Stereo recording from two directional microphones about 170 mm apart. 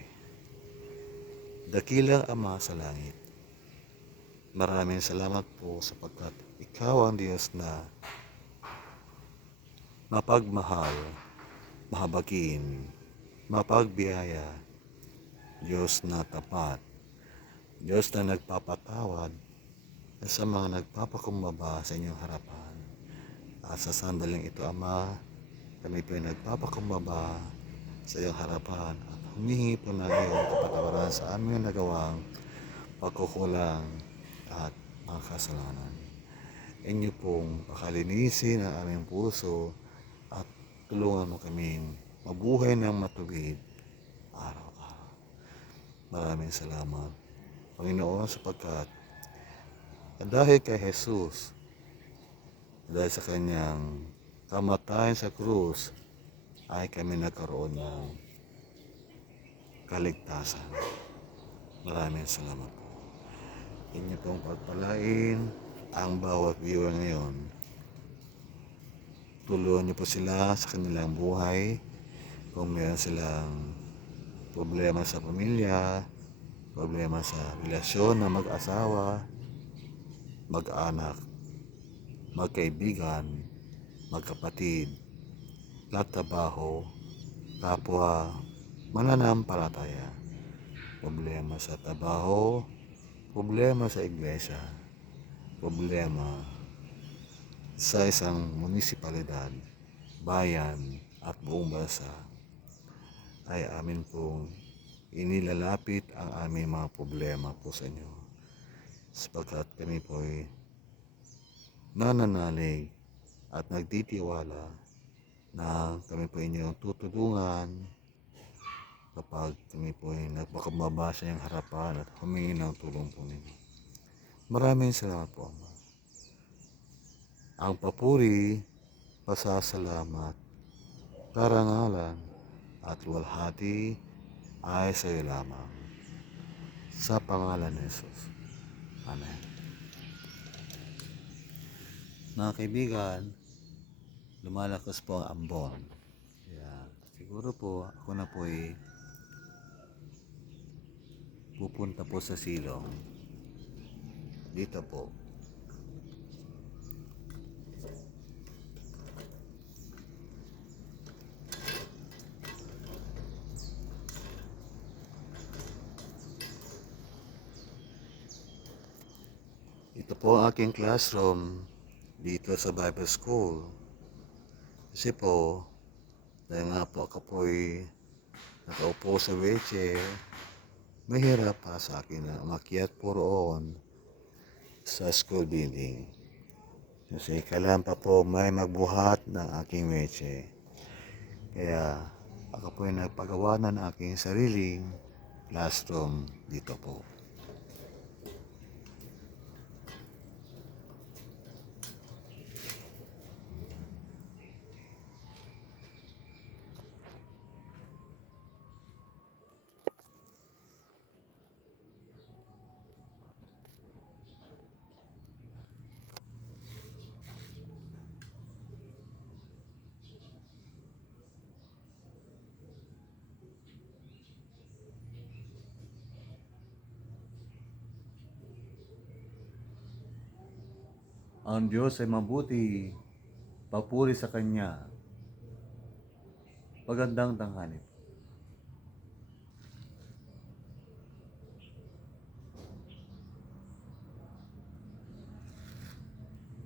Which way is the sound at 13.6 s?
45° right (ahead or behind).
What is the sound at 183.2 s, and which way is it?
Speech, 25° right (ahead or behind).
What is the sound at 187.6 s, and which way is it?
Speech, 25° right (ahead or behind).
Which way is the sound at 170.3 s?
65° right (ahead or behind).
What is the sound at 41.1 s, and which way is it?
Speech, 40° right (ahead or behind).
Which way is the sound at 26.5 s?
35° right (ahead or behind).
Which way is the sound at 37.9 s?
40° right (ahead or behind).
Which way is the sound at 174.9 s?
65° right (ahead or behind).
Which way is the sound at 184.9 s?
30° right (ahead or behind).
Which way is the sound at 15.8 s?
40° right (ahead or behind).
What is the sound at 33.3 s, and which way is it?
Speech, 40° right (ahead or behind).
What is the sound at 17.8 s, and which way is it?
Speech, 40° right (ahead or behind).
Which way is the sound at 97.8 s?
40° right (ahead or behind).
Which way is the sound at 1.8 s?
50° right (ahead or behind).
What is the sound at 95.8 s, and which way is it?
Speech, 40° right (ahead or behind).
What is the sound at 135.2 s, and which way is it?
Speech, 25° right (ahead or behind).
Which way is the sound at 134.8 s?
40° right (ahead or behind).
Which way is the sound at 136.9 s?
15° right (ahead or behind).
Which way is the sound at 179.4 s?
65° right (ahead or behind).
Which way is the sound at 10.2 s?
40° right (ahead or behind).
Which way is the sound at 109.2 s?
40° right (ahead or behind).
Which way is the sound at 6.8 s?
40° right (ahead or behind).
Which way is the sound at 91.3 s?
35° right (ahead or behind).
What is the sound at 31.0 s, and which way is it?
Speech, 20° right (ahead or behind).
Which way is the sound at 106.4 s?
20° right (ahead or behind).